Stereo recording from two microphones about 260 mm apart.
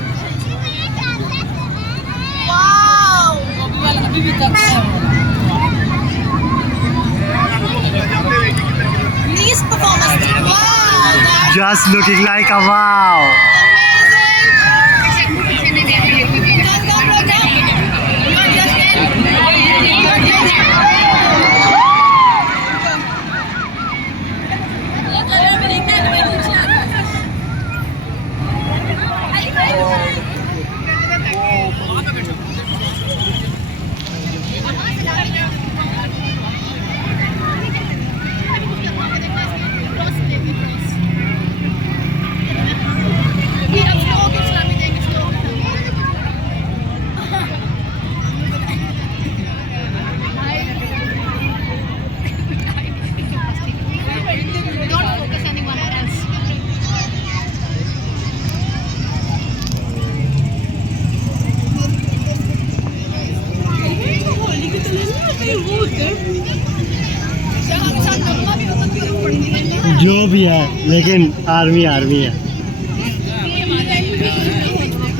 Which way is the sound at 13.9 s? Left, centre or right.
Right.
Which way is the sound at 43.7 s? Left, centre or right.
Left.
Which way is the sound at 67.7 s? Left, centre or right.
Left.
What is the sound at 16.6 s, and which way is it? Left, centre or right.
Hubbub, right.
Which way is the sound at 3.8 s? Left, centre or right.
Right.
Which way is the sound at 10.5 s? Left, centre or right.
Right.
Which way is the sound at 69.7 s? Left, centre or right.
Left.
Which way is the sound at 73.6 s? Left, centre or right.
Left.